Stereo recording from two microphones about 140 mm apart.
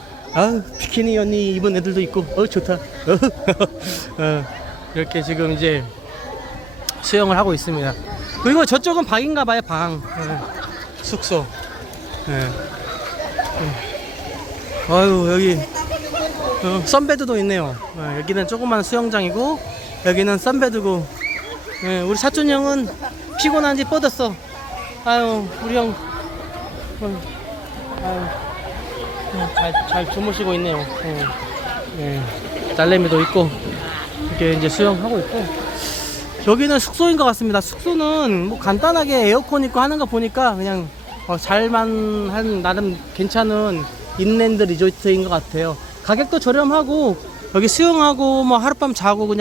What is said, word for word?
아, 비키니 언니 입은 애들도 있고, 어, 좋다. 어, 이렇게 지금 이제 수영을 하고 있습니다. 그리고 저쪽은 방인가 봐요, 방. 네. 숙소. 네. 네. 아유, 여기 어, 선베드도 있네요. 네, 여기는 조그만 수영장이고 여기는 선베드고. 네, 우리 사촌 형은 피곤한지 뻗었어. 아유, 우리 형 어, 아유, 잘, 잘 주무시고 있네요. 네. 네. 딸내미도 있고 이렇게 이제 수영하고 있고. 여기는 숙소인 것 같습니다. 숙소는 뭐 간단하게 에어컨 있고 하는 거 보니까 그냥 어 잘만 한 나름 괜찮은 인랜드 리조트인 것 같아요. 가격도 저렴하고 여기 수영하고 뭐 하룻밤 자고 그냥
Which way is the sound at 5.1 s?
20° right (ahead or behind).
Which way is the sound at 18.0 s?
15° left (ahead or behind).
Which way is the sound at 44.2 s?
20° right (ahead or behind).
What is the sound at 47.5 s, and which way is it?
Speech, 20° right (ahead or behind).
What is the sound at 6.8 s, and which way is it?
Speech, 15° left (ahead or behind).